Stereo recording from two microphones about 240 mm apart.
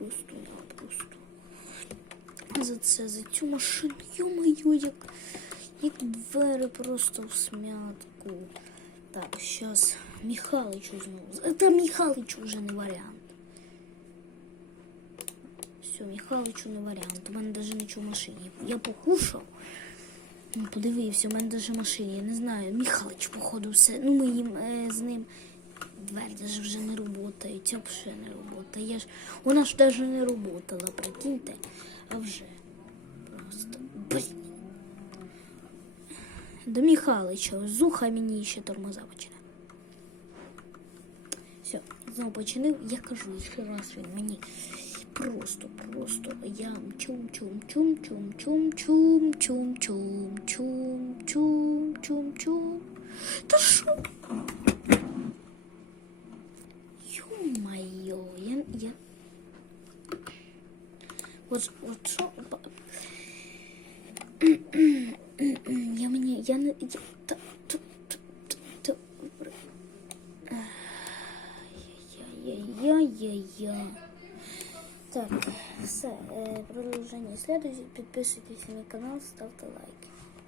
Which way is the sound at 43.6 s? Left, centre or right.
Right.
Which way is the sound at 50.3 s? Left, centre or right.
Right.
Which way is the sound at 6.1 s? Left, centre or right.
Right.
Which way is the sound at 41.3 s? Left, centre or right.
Right.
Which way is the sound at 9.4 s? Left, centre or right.
Right.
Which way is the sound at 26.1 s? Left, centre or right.
Right.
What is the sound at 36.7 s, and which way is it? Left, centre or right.
Speech, right.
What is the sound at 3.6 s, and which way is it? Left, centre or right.
Speech, right.